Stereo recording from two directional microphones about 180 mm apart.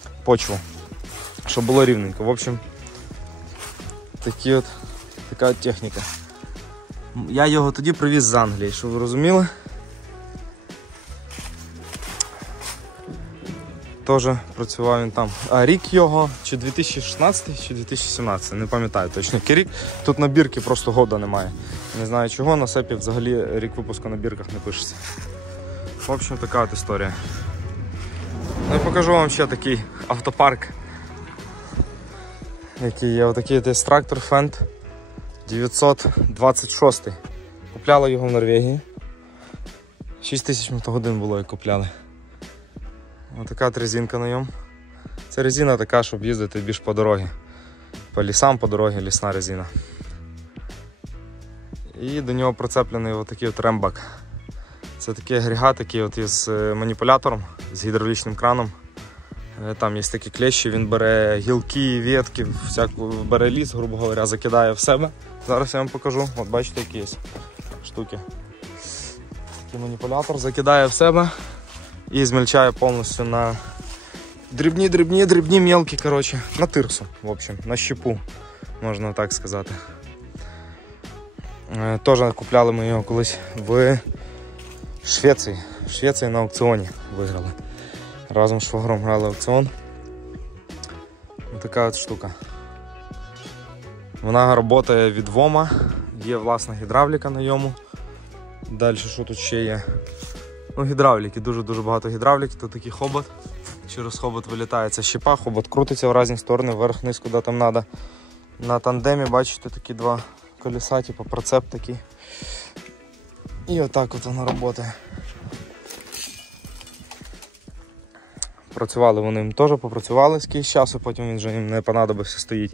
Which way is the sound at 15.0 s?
20° right (ahead or behind).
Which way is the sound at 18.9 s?
20° right (ahead or behind).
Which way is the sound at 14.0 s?
Centre (ahead or behind).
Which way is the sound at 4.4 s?
25° right (ahead or behind).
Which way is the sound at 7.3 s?
15° right (ahead or behind).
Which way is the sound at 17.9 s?
10° right (ahead or behind).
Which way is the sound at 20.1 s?
10° right (ahead or behind).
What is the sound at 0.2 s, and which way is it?
Speech, 5° right (ahead or behind).